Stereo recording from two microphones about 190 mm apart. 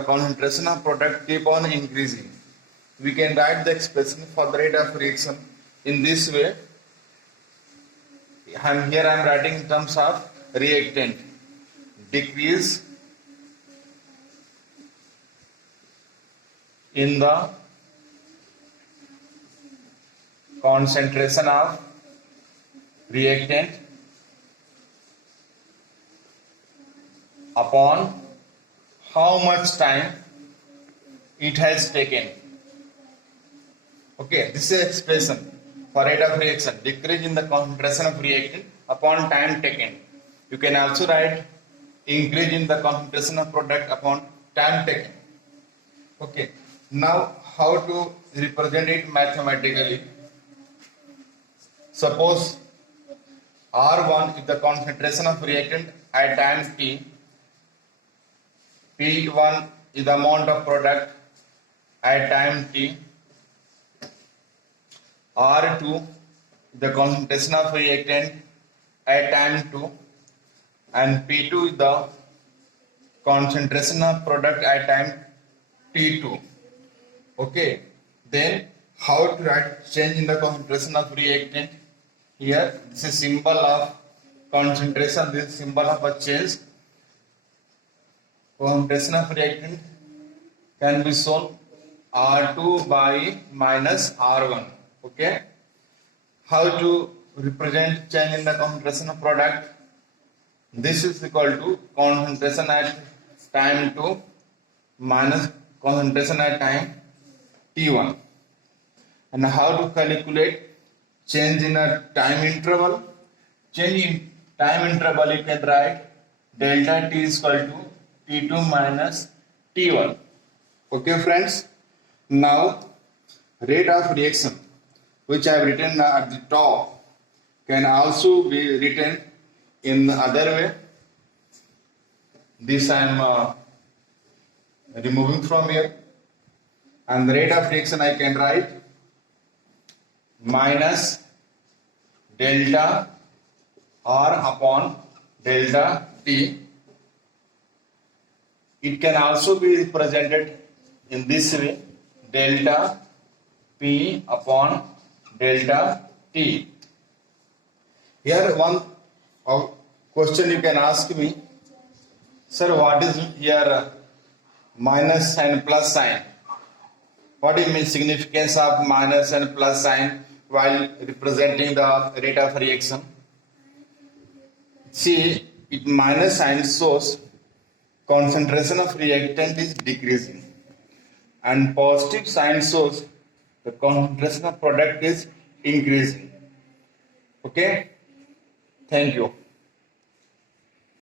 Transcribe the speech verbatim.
concentration of product keep on increasing. We can write the expression for the rate of reaction in this way. I'm, here I am writing in terms of reactant. Decrease in the concentration of reactant upon how much time it has taken. Okay, this is expression for rate of reaction. Decrease in the concentration of reactant upon time taken. You can also write increase in the concentration of product upon time taken. Okay, now how to represent it mathematically? Suppose R one is the concentration of reactant at time t, P one is the amount of product at time t, R two the concentration of reactant at time two, and P two is the concentration of product at time T two. Okay, then how to write change in the concentration of reactant? Here this is symbol of concentration, this is symbol of a change. Concentration of reactant can be shown R two by minus R one. Okay, how to represent change in the concentration of product? This is equal to concentration at time two minus concentration at time T one. And how to calculate change in a time interval? Change in time interval, you can write delta T is equal to T two minus T one. Okay friends, now rate of reaction, which I have written at the top, can also be written in the other way. This I am uh, removing from here, and the rate of reaction I can write minus delta R upon delta T. It can also be represented in this way, delta P upon delta T. Here one question you can ask me, sir, what is here minus and plus sign? What is the significance of minus and plus sign while representing the rate of reaction? See, it minus sign shows concentration of reactant is decreasing, and positive sign shows the concentration of product is increasing. Okay, thank you.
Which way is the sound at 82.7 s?
45° right (ahead or behind).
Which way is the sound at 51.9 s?
50° right (ahead or behind).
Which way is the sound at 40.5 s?
50° right (ahead or behind).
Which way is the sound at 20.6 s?
50° right (ahead or behind).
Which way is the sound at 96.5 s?
50° right (ahead or behind).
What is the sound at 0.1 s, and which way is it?
A man's voice, 55° right (ahead or behind).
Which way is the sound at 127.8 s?
50° right (ahead or behind).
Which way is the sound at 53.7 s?
50° right (ahead or behind).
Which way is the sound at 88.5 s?
45° right (ahead or behind).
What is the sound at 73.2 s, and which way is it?
A man's voice, 50° right (ahead or behind).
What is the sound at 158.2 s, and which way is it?
A man's voice, 15° right (ahead or behind).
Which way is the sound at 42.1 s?
50° right (ahead or behind).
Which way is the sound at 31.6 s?
15° right (ahead or behind).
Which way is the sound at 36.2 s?
50° right (ahead or behind).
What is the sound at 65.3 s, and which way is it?
A man's voice, 50° right (ahead or behind).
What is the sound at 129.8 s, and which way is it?
Speech, 50° right (ahead or behind).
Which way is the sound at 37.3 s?
50° right (ahead or behind).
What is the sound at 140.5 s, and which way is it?
A man's voice, 20° right (ahead or behind).